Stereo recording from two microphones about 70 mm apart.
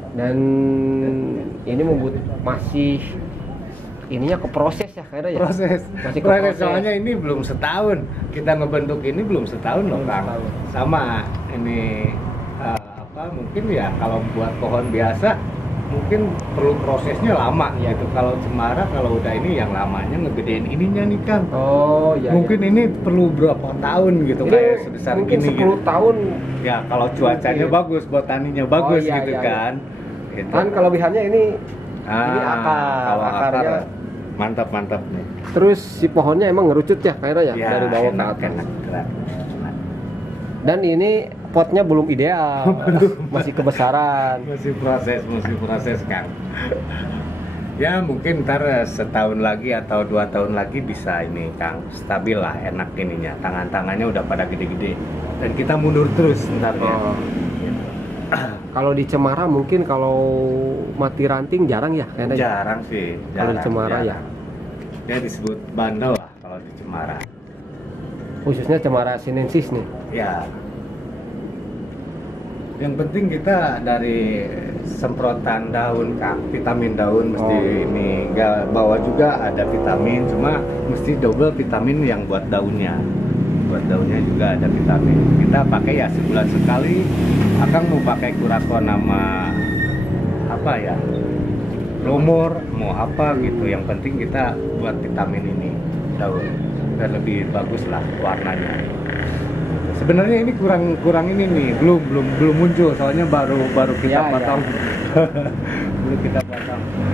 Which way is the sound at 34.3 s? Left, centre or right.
Left.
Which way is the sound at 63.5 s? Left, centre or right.
Right.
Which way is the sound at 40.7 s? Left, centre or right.
Right.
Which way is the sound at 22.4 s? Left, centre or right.
Centre.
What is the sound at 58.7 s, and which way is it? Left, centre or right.
Speech, right.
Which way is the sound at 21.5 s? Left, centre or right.
Right.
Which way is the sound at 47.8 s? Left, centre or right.
Left.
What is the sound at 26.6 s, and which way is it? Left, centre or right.
A man's voice, left.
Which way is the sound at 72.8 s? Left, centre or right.
Left.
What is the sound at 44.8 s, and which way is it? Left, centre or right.
A man's voice, left.